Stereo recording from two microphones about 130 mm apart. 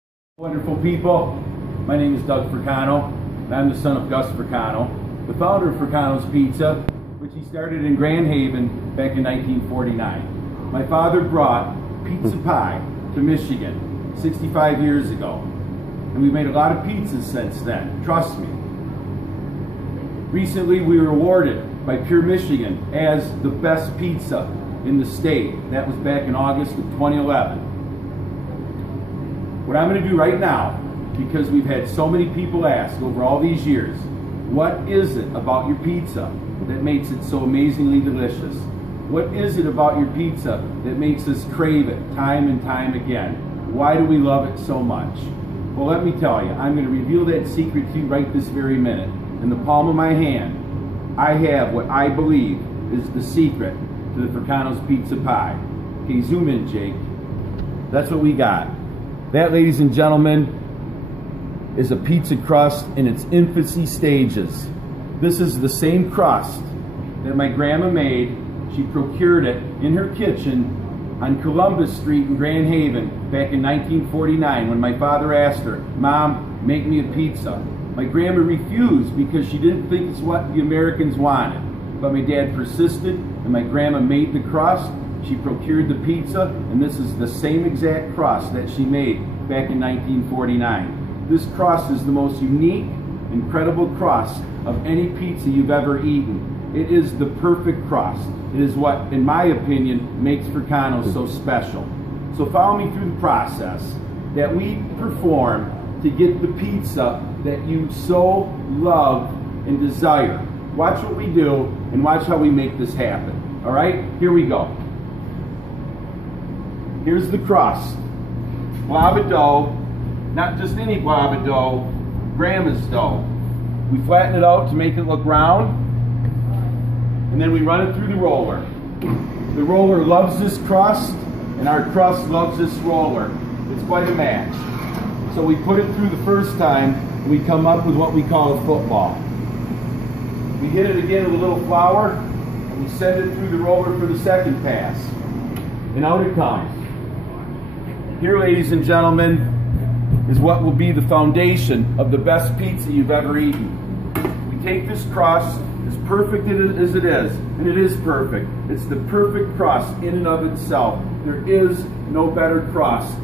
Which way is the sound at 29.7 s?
15° right (ahead or behind).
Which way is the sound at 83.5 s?
10° right (ahead or behind).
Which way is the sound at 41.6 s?
15° right (ahead or behind).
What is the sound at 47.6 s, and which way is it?
Speech, 15° right (ahead or behind).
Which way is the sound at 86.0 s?
10° right (ahead or behind).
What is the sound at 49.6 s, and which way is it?
Speech, 10° right (ahead or behind).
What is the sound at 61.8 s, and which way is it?
Speech, 25° right (ahead or behind).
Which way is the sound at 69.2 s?
15° right (ahead or behind).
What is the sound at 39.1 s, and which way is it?
A man's voice, 15° right (ahead or behind).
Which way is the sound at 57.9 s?
15° right (ahead or behind).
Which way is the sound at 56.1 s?
10° right (ahead or behind).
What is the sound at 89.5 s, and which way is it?
Speech, 15° right (ahead or behind).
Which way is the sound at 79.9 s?
10° right (ahead or behind).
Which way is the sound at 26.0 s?
15° right (ahead or behind).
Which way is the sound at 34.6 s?
10° right (ahead or behind).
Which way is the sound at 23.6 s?
10° right (ahead or behind).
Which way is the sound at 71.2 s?
10° right (ahead or behind).